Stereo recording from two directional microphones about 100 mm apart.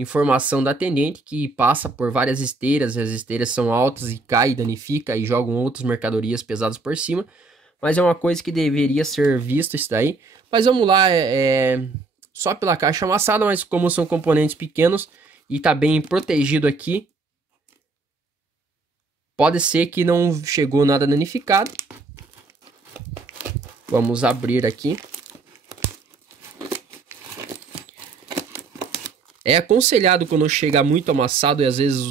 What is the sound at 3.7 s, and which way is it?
Speech, 20° right (ahead or behind).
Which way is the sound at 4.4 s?
35° right (ahead or behind).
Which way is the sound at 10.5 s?
50° right (ahead or behind).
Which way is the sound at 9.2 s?
15° right (ahead or behind).